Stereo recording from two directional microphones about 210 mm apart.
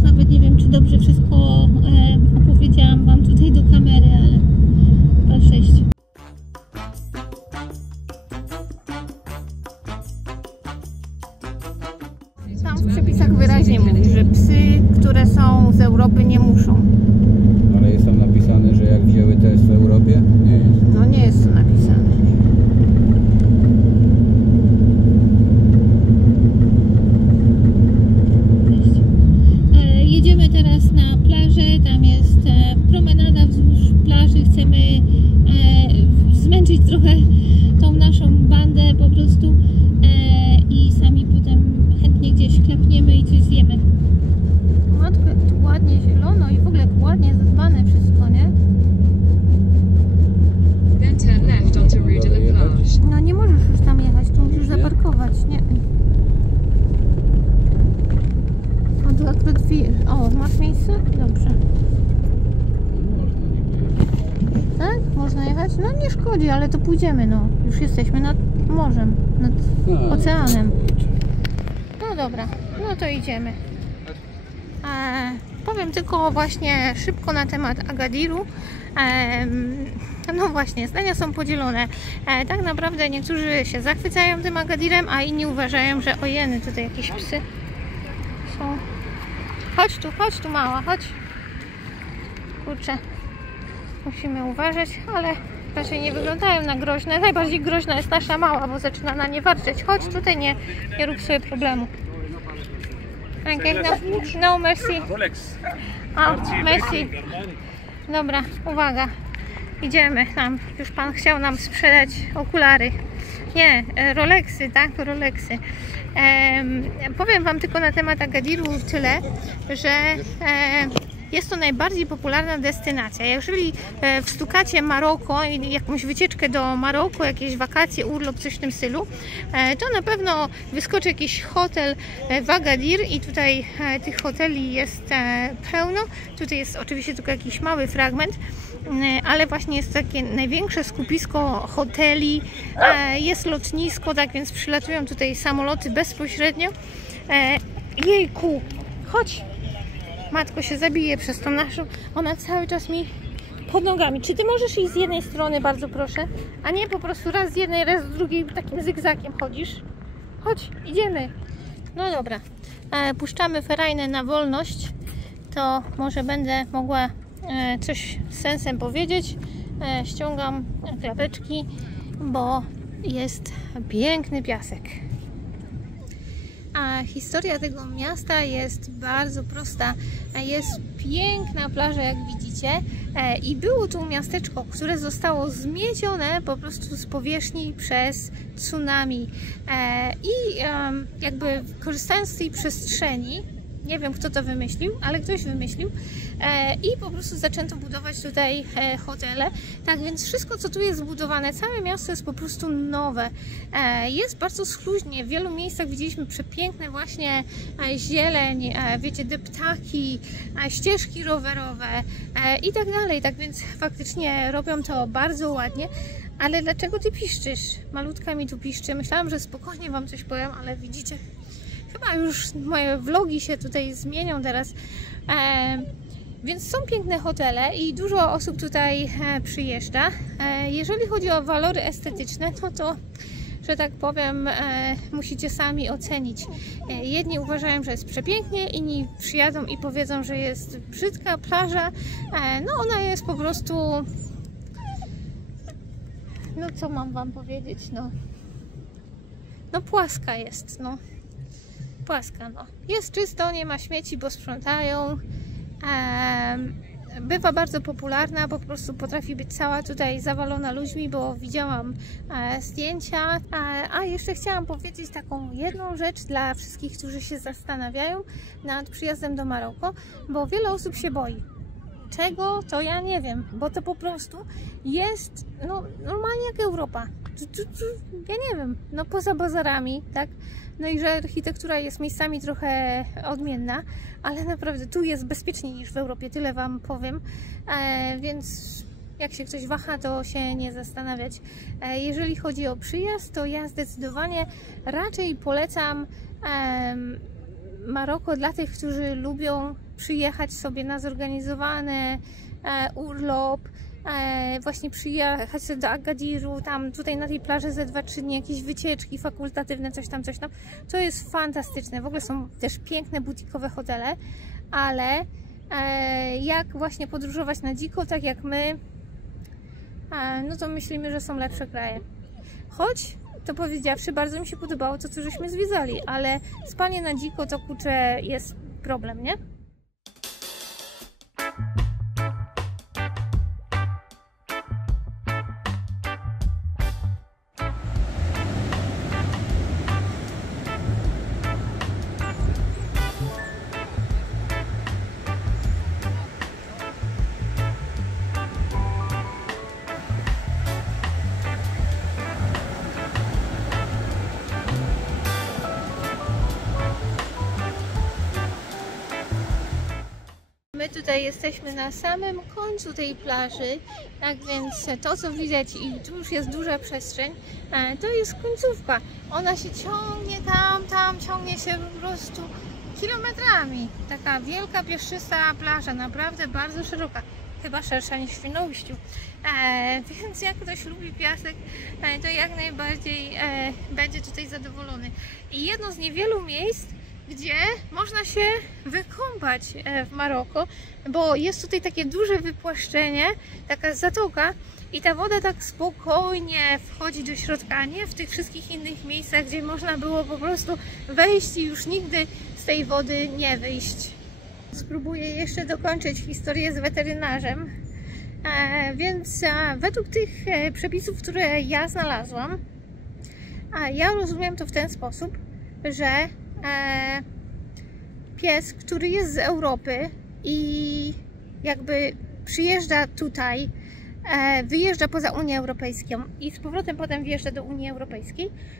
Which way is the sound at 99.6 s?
15° right (ahead or behind).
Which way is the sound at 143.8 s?
10° right (ahead or behind).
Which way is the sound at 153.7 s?
40° right (ahead or behind).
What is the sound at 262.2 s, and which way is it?
A woman's voice, 15° right (ahead or behind).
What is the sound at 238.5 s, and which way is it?
A woman's voice, 20° right (ahead or behind).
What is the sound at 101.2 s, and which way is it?
Speech, 30° right (ahead or behind).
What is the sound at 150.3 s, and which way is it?
Speech, 10° right (ahead or behind).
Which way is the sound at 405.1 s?
10° right (ahead or behind).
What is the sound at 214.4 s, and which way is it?
A woman's voice, 15° right (ahead or behind).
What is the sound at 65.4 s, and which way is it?
Vehicle, centre (ahead or behind).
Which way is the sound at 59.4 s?
5° right (ahead or behind).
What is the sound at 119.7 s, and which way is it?
A woman's voice, centre (ahead or behind).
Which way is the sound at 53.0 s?
10° right (ahead or behind).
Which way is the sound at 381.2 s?
10° right (ahead or behind).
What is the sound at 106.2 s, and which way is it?
Speech, 20° right (ahead or behind).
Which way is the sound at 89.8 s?
30° right (ahead or behind).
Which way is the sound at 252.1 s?
15° right (ahead or behind).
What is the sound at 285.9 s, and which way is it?
Speech, 15° right (ahead or behind).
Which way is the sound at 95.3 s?
15° right (ahead or behind).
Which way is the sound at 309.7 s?
15° right (ahead or behind).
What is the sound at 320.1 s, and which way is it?
A woman's voice, 15° right (ahead or behind).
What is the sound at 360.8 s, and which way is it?
Speech, 5° right (ahead or behind).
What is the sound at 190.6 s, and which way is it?
A woman's voice, 15° right (ahead or behind).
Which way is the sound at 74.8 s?
10° right (ahead or behind).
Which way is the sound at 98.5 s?
5° left (ahead or behind).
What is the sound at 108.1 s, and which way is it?
A woman's voice, 20° right (ahead or behind).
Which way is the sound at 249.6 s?
15° right (ahead or behind).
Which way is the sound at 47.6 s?
5° right (ahead or behind).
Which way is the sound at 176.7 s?
15° right (ahead or behind).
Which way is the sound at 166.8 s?
Centre (ahead or behind).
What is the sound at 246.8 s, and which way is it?
A woman's voice, 10° right (ahead or behind).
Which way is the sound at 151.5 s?
20° right (ahead or behind).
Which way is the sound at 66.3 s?
5° right (ahead or behind).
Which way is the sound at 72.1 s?
20° right (ahead or behind).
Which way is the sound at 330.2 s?
Centre (ahead or behind).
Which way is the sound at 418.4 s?
10° right (ahead or behind).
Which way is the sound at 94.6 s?
15° right (ahead or behind).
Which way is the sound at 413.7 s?
10° right (ahead or behind).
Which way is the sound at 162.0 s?
Centre (ahead or behind).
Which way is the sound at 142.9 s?
10° right (ahead or behind).